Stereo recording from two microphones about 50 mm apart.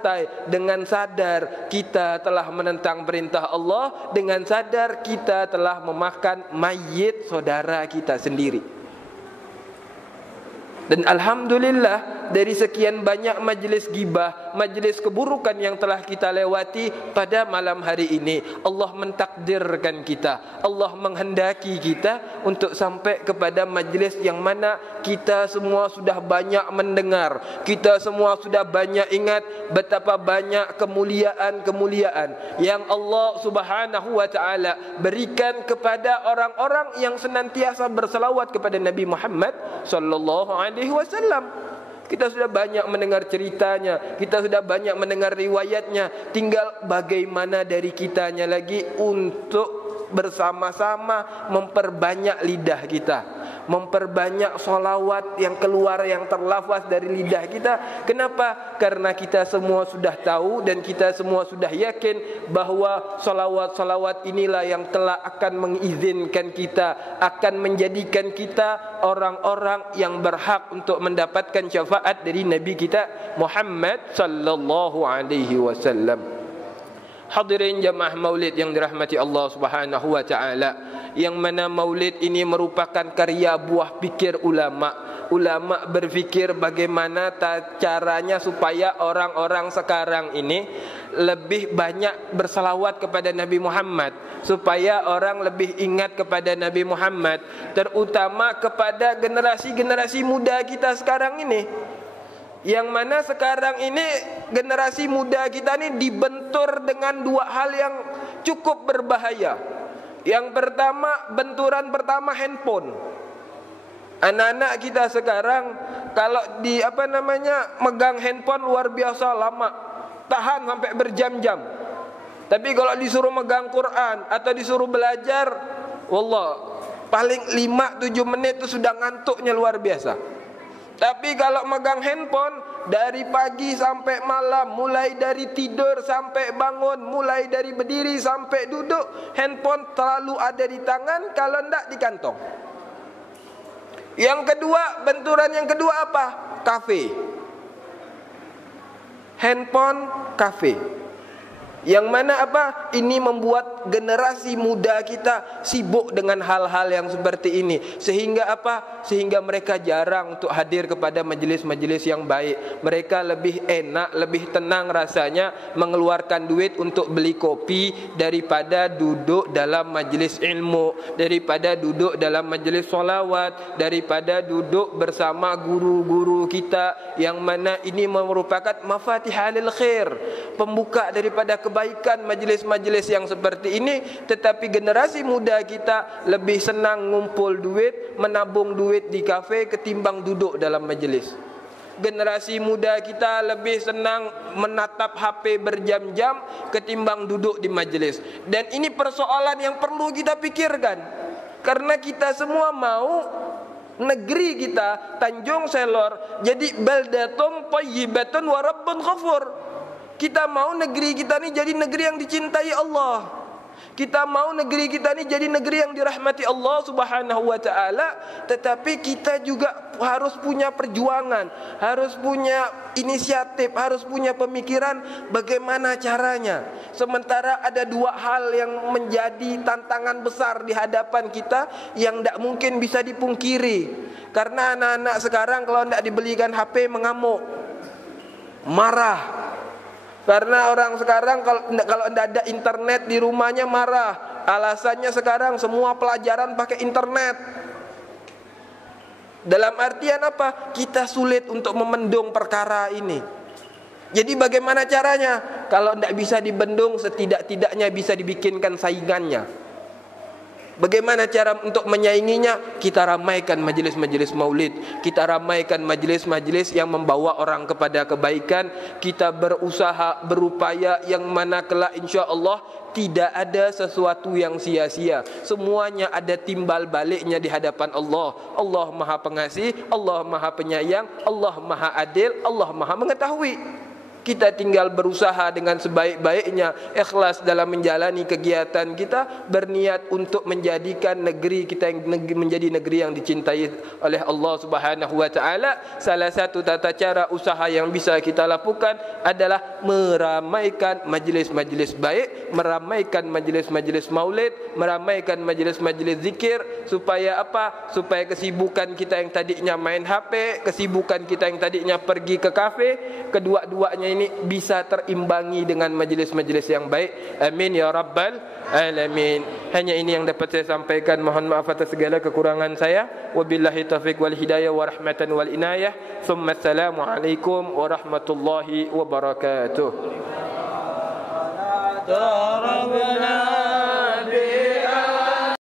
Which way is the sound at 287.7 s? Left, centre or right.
Centre.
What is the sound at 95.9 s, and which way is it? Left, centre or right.
A man's voice, right.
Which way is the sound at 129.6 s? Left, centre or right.
Centre.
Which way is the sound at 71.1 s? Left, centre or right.
Centre.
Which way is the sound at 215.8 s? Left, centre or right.
Centre.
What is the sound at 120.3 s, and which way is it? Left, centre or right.
A man's voice, right.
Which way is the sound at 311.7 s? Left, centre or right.
Centre.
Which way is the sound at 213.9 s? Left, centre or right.
Centre.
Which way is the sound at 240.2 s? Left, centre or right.
Right.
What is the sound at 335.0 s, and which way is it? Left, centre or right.
Chant, centre.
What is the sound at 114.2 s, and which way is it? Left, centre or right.
A man's voice, centre.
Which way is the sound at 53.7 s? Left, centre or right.
Right.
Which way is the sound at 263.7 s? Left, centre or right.
Centre.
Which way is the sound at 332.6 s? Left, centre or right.
Centre.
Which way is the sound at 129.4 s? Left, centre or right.
Right.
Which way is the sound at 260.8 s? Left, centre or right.
Centre.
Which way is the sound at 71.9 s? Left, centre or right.
Right.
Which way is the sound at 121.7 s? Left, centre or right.
Centre.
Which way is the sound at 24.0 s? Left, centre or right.
Right.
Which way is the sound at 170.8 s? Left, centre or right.
Centre.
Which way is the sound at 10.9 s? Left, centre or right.
Right.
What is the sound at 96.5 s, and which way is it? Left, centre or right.
A man's voice, centre.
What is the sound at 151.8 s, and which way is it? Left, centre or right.
A man's voice, right.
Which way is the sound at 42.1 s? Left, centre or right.
Right.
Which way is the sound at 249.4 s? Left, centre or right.
Centre.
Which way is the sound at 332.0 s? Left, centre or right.
Centre.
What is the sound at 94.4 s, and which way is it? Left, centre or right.
A man's voice, right.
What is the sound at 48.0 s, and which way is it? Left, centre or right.
A man's voice, right.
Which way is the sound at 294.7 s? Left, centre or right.
Centre.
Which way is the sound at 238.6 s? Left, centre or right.
Centre.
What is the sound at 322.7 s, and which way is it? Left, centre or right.
A man's voice, right.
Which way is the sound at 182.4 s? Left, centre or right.
Centre.